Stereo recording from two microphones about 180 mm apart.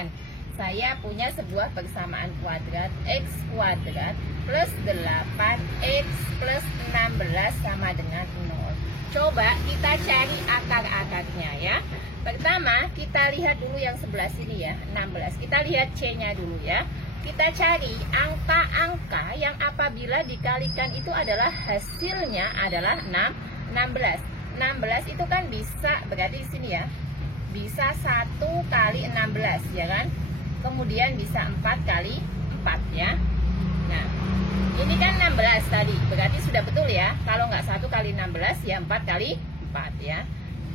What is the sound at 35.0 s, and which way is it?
A woman's voice, 65° right (ahead or behind).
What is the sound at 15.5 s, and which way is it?
A woman's voice, 65° right (ahead or behind).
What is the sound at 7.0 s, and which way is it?
A woman's voice, 65° right (ahead or behind).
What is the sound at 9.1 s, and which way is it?
Speech, 70° right (ahead or behind).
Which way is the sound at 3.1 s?
65° right (ahead or behind).